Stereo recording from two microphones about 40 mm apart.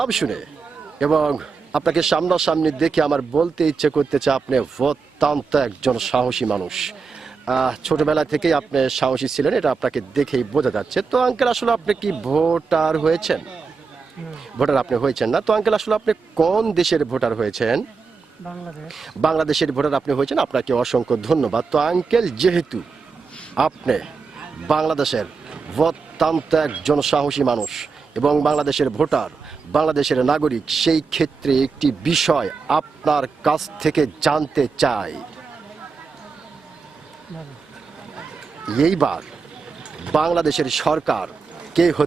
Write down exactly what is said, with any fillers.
সব শুনে এবং আপনাকে সামনাসামনি দেখে আমার বলতে ইচ্ছে করতেছে আপনি অত্যন্ত একজন সাহসী মানুষ। ছোটবেলা থেকেই আপনি সাহসী ছিলেন, এটা আপনাকে দেখেই বোঝা যাচ্ছে। তো আঙ্কেল আসলে আপনি কি ভোটার হয়েছেন? ভোটার আপনি হয়েছেন না। তো আঙ্কেল আসলে আপনি কোন দেশের ভোটার হয়েছেন? বাংলাদেশের ভোটার আপনি হয়েছেন। আপনাকে অসংখ্য ধন্যবাদ। তো আঙ্কেল যেহেতু আপনি বাংলাদেশের অত্যন্ত একজন সাহসী মানুষ এবং বাংলাদেশের ভোটার, বাংলাদেশের নাগরিক, সেই ক্ষেত্রে একটি বিষয় আপনার কাছ থেকে জানতে চাই। এইবার বাংলাদেশের সরকার কে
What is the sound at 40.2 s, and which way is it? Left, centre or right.
A man's voice, centre.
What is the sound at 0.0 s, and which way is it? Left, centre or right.
Speech, centre.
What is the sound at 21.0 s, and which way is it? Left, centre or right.
A man's voice, centre.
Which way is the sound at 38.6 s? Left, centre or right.
Centre.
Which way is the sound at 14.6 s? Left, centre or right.
Centre.